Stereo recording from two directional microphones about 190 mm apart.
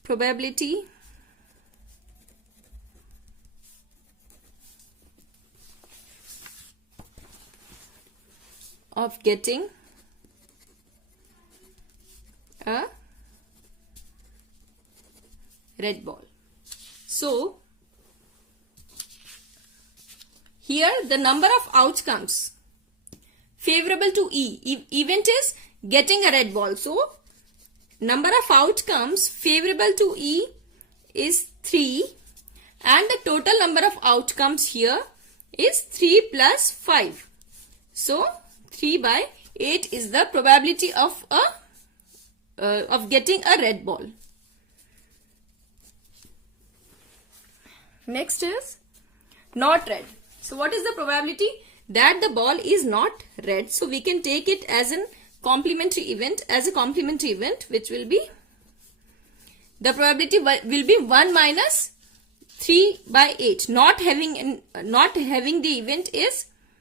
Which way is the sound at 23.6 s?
40° right (ahead or behind).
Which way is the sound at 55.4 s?
40° right (ahead or behind).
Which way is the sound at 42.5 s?
50° right (ahead or behind).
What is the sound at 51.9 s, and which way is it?
A woman's voice, 45° right (ahead or behind).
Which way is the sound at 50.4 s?
10° right (ahead or behind).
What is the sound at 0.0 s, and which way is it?
A woman's voice, 50° right (ahead or behind).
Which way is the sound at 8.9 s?
50° right (ahead or behind).